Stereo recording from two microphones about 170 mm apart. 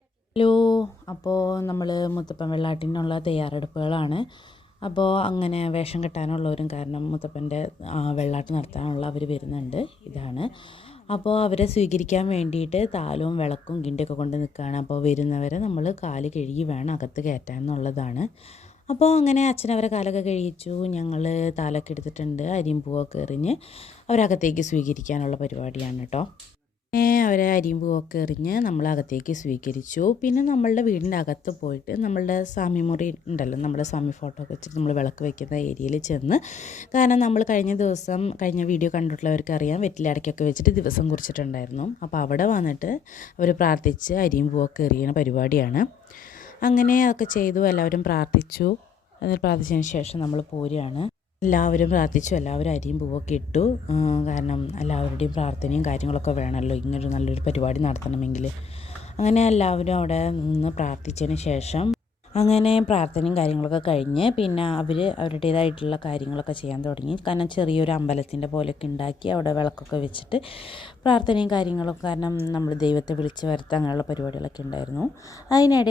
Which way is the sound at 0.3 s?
30° left (ahead or behind).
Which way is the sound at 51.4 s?
50° left (ahead or behind).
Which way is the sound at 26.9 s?
55° left (ahead or behind).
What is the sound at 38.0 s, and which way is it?
Speech, 45° left (ahead or behind).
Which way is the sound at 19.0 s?
40° left (ahead or behind).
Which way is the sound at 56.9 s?
40° left (ahead or behind).